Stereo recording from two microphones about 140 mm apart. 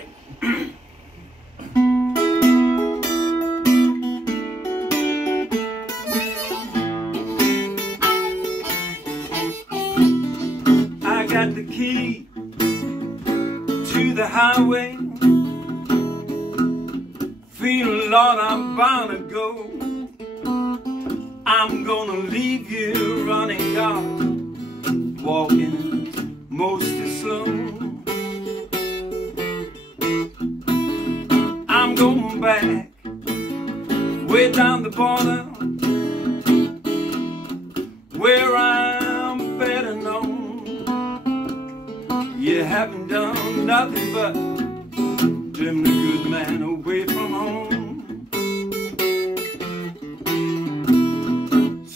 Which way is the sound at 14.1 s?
10° right (ahead or behind).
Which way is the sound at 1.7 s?
10° left (ahead or behind).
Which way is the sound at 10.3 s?
20° left (ahead or behind).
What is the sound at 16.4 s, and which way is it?
Music, 35° left (ahead or behind).